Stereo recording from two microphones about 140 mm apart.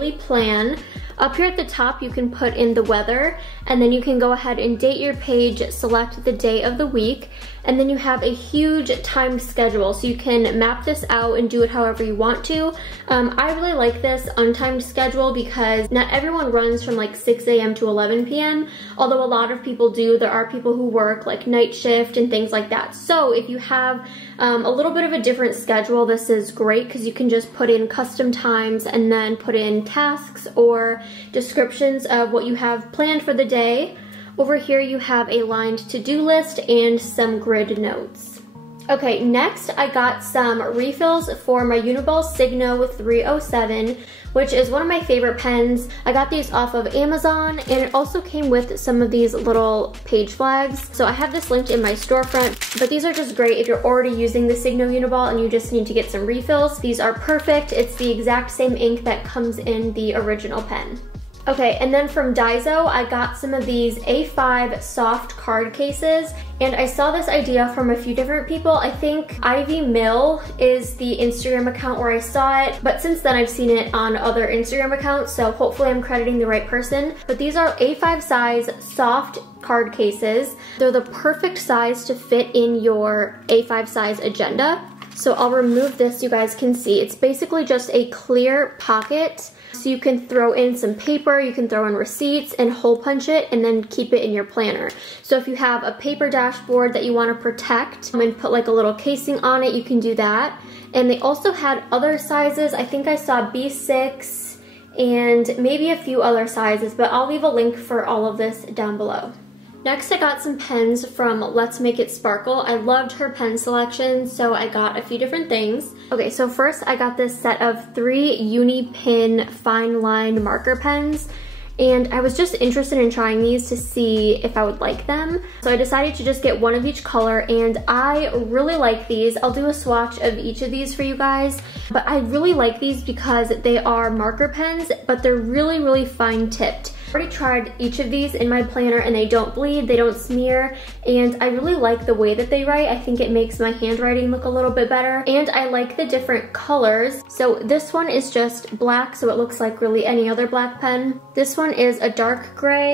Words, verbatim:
plan. Up here at the top you can put in the weather, and then you can go ahead and date your page, select the day of the week, and then you have a huge timed schedule, so you can map this out and do it however you want to. Um, I really like this untimed schedule because not everyone runs from like six A M to eleven P M Although a lot of people do, there are people who work like night shift and things like that. So if you have um, a little bit of a different schedule, this is great because you can just put in custom times and then put in tasks or descriptions of what you have planned for the day. Over here you have a lined to-do list and some grid notes. Okay, next I got some refills for my Uniball Signo three oh seven, which is one of my favorite pens. I got these off of Amazon, and it also came with some of these little page flags. So I have this linked in my storefront, but these are just great if you're already using the Signo Uniball and you just need to get some refills. These are perfect. It's the exact same ink that comes in the original pen. Okay, and then from Daiso, I got some of these A five soft card cases, and I saw this idea from a few different people. I think Ivy Mill is the Instagram account where I saw it, but since then I've seen it on other Instagram accounts, so hopefully I'm crediting the right person. But these are A five size soft card cases. They're the perfect size to fit in your A five size agenda. So I'll remove this so you guys can see. It's basically just a clear pocket. So you can throw in some paper, you can throw in receipts and hole punch it and then keep it in your planner. So if you have a paper dashboard that you want to protect and put like a little casing on it, you can do that. And they also had other sizes. I think I saw B six and maybe a few other sizes, but I'll leave a link for all of this down below. Next I got some pens from Let's Make It Sparkle. I loved her pen selection, so I got a few different things. Okay, so first I got this set of three Unipin fine line marker pens, and I was just interested in trying these to see if I would like them. So I decided to just get one of each color, and I really like these. I'll do a swatch of each of these for you guys, but I really like these because they are marker pens, but they're really, really fine tipped. I already tried each of these in my planner and they don't bleed, they don't smear, and I really like the way that they write. I think it makes my handwriting look a little bit better, and I like the different colors. So this one is just black, so it looks like really any other black pen. This one is a dark gray.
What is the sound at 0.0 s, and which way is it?
A woman's voice, 30° right (ahead or behind).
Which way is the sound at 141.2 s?
20° right (ahead or behind).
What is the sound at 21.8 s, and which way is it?
A woman's voice, 35° right (ahead or behind).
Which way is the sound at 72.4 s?
20° right (ahead or behind).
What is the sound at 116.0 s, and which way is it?
A woman's voice, 20° right (ahead or behind).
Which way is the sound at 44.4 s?
20° right (ahead or behind).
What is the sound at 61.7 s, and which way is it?
Speech, 20° right (ahead or behind).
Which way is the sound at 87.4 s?
25° right (ahead or behind).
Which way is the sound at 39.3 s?
25° right (ahead or behind).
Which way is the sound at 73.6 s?
Centre (ahead or behind).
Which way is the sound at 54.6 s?
20° right (ahead or behind).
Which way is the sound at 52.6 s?
Centre (ahead or behind).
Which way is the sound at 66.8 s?
25° right (ahead or behind).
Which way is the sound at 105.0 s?
20° right (ahead or behind).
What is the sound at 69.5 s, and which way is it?
A woman's voice, centre (ahead or behind).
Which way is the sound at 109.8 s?
30° left (ahead or behind).